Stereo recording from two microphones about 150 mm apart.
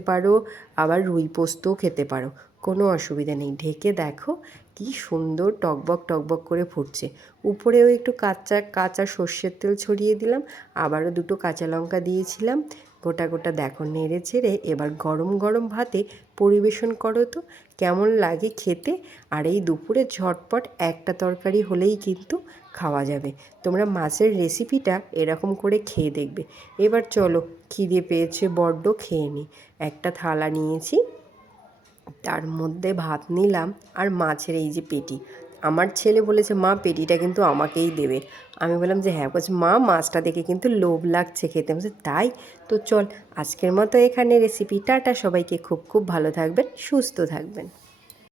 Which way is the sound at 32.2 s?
10° right (ahead or behind).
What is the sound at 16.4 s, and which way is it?
A woman's voice, 15° right (ahead or behind).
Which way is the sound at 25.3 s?
10° right (ahead or behind).